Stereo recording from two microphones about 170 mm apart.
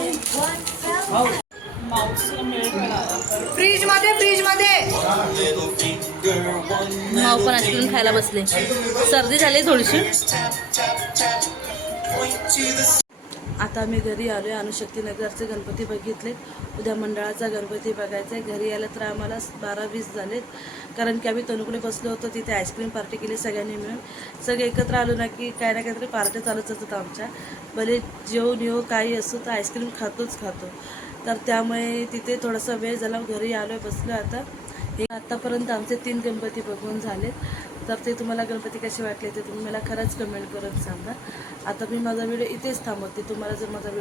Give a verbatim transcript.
Fridge मध्ये fridge मध्ये माऊ पण आईस्क्रीम खायला बसले. सर्दी झाली थोडीशी. आता मी घरी आलो आहे. अणुशक्तीनगरचे गणपती बघितले. उद्या मंडळाचा गणपती बघायचा आहे. घरी यायला तर आम्हाला बारा वीस झालेत, कारण की आम्ही तनुकडे बसलो होतो. तिथे आईस्क्रीम पार्टी केली सगळ्यांनी मिळून. सगळे एकत्र आलो ना की काय ना काहीतरी पार्ट्या चालूच असतात आमच्या. भले जेवण येऊ काही असो तर आईस्क्रीम खातोच खातो. तर त्यामुळे तिथे थोडासा वेळ झाला. घरी आलो आहे, बसलो. आता हे आत्तापर्यंत आमचे तीन गणपती बघून झालेत. तर ते तुम्हाला गणपती कसे वाटले ते तुम्ही मला खरंच कमेंट करून सांगा. आता मी माझा व्हिडिओ इथेच थांबवते. तुम्हाला जर माझा व्हिडिओ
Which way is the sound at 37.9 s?
15° left (ahead or behind).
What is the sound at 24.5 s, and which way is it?
A woman's voice, 5° left (ahead or behind).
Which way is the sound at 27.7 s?
10° left (ahead or behind).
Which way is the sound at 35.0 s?
15° left (ahead or behind).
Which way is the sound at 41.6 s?
15° left (ahead or behind).